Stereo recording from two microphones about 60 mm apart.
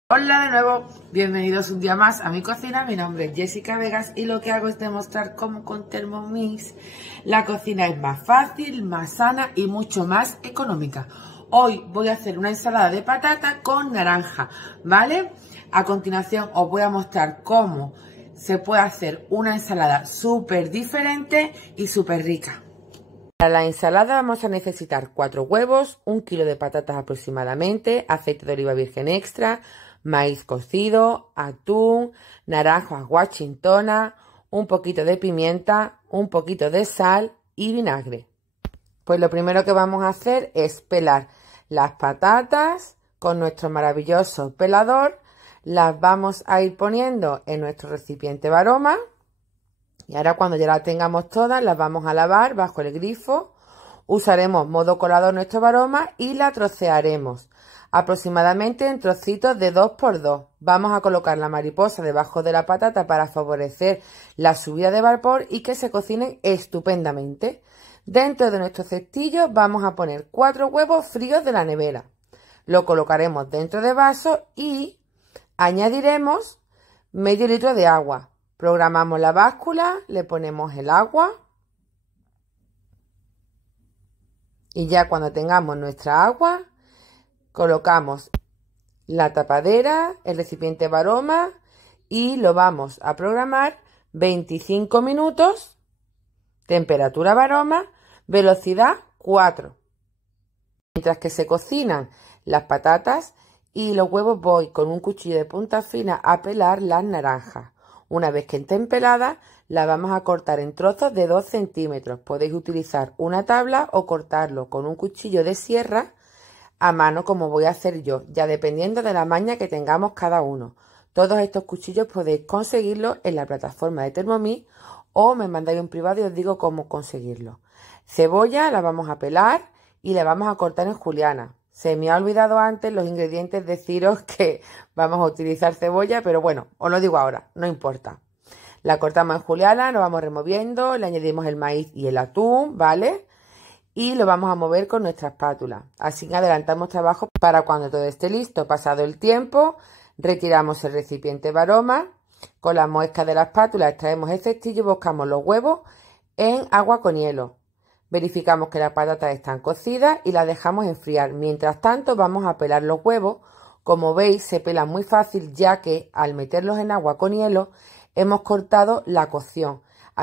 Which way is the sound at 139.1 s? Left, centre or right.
Right.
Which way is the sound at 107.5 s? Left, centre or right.
Right.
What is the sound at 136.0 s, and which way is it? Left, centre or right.
Speech, right.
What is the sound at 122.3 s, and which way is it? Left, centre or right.
Speech, right.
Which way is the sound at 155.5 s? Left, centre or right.
Right.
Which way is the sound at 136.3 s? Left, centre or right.
Centre.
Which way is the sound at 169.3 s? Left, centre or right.
Right.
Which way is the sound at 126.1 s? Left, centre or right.
Right.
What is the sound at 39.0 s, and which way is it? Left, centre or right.
Speech, right.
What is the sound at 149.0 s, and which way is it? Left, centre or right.
A woman's voice, right.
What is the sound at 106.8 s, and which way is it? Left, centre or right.
Speech, right.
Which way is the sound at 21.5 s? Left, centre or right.
Right.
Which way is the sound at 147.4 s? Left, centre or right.
Right.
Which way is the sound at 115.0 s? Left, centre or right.
Right.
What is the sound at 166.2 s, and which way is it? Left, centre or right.
Speech, right.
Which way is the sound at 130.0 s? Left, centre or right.
Right.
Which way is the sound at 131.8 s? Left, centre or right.
Right.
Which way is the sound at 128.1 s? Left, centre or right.
Right.